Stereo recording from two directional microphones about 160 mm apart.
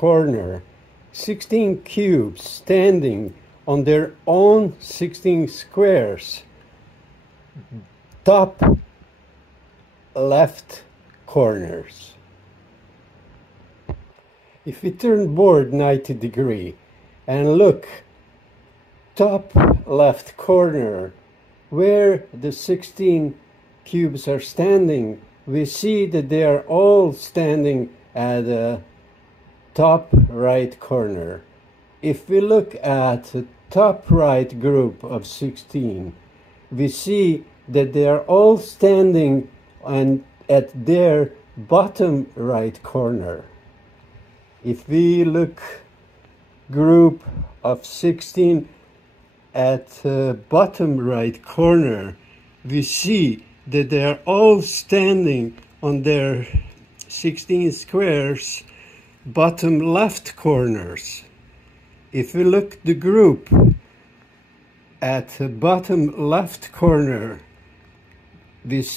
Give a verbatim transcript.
corner, sixteen cubes standing on their own sixteen squares. Top left corners. If we turn board ninety degree and look top left corner where the sixteen cubes are standing, we see that they are all standing at the top right corner. If we look at the top right group of sixteen, we see that they are all standing on, at their bottom right corner. If we look group of sixteen at the bottom right corner, we see that they are all standing on their sixteen squares bottom left corners. If we look the group at the bottom left corner, we see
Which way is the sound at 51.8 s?
Centre (ahead or behind).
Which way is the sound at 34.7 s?
20° left (ahead or behind).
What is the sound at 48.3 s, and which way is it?
Speech, 20° left (ahead or behind).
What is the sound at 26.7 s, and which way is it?
Speech, 35° left (ahead or behind).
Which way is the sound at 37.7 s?
40° left (ahead or behind).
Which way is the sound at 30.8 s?
30° left (ahead or behind).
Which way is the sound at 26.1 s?
45° left (ahead or behind).